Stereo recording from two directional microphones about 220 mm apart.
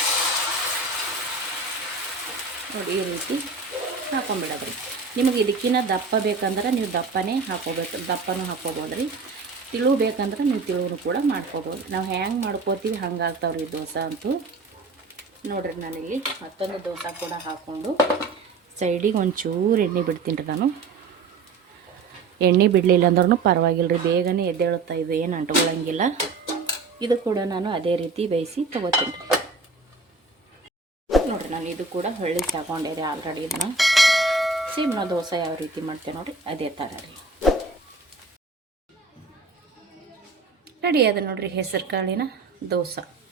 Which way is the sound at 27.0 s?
20° right (ahead or behind).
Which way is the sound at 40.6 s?
45° right (ahead or behind).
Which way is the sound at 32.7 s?
15° right (ahead or behind).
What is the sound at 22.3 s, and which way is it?
A woman's voice, 45° right (ahead or behind).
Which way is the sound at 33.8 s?
Centre (ahead or behind).